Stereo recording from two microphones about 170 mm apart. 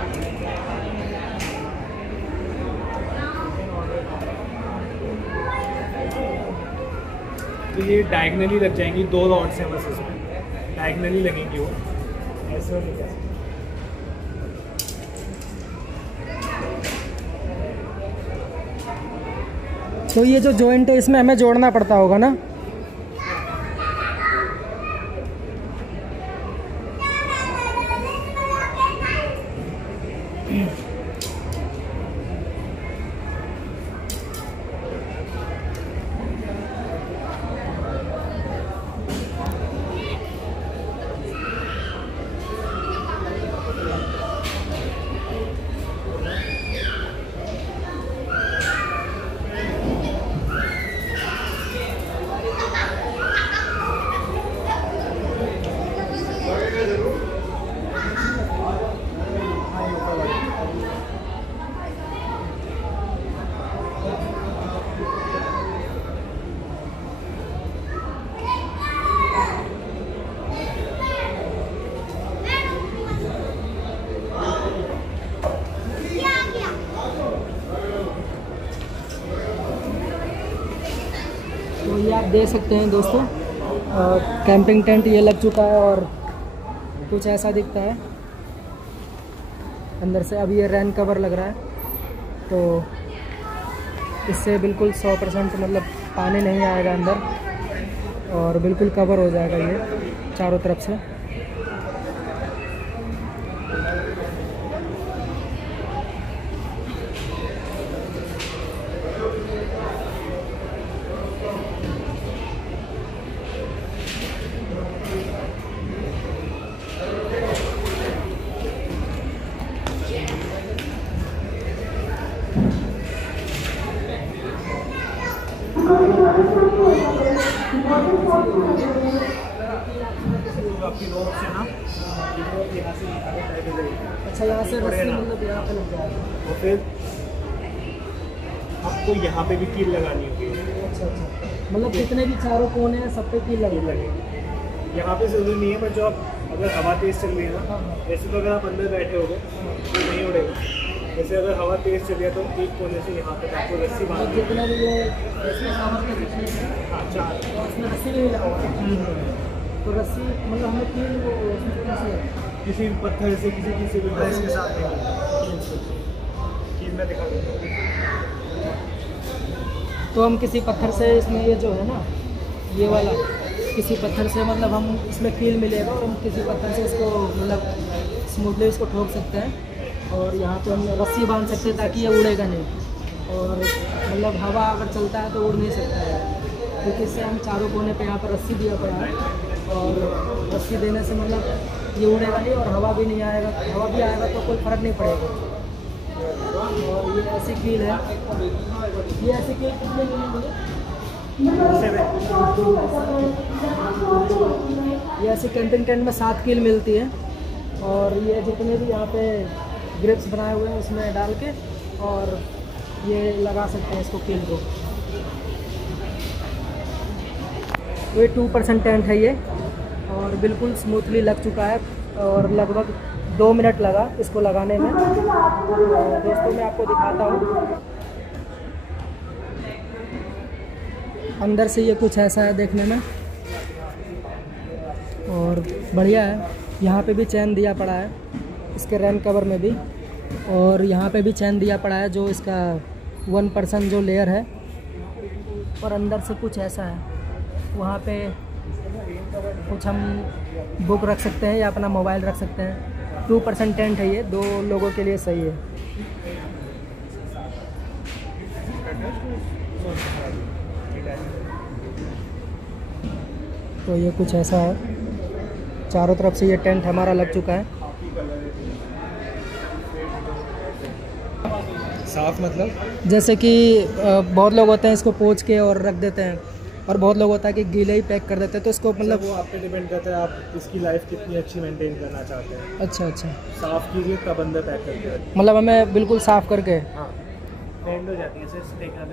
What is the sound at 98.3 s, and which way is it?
Speech, 10° right (ahead or behind).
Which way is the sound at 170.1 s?
Centre (ahead or behind).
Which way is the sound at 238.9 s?
20° right (ahead or behind).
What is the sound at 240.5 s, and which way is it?
Speech, 45° right (ahead or behind).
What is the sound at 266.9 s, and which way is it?
Speech, 5° right (ahead or behind).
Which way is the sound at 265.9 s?
15° right (ahead or behind).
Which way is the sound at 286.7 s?
20° right (ahead or behind).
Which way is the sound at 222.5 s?
5° right (ahead or behind).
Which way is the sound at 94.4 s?
5° right (ahead or behind).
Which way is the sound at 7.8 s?
Centre (ahead or behind).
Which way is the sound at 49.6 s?
Centre (ahead or behind).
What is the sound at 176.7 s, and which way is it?
Speech, centre (ahead or behind).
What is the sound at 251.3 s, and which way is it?
Speech, 15° right (ahead or behind).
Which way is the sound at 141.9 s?
Centre (ahead or behind).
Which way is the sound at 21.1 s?
30° right (ahead or behind).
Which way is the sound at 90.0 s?
35° right (ahead or behind).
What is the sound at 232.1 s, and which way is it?
Speech, 60° right (ahead or behind).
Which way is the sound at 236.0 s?
30° right (ahead or behind).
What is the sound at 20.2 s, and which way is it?
Speech, 50° right (ahead or behind).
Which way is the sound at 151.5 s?
Centre (ahead or behind).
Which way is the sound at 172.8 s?
Centre (ahead or behind).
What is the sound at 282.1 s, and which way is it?
Speech, centre (ahead or behind).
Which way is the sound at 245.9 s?
10° right (ahead or behind).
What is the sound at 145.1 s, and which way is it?
Speech, centre (ahead or behind).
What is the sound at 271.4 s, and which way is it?
Speech, centre (ahead or behind).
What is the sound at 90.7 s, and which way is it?
Speech, 20° right (ahead or behind).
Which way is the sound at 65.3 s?
Centre (ahead or behind).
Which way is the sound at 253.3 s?
5° right (ahead or behind).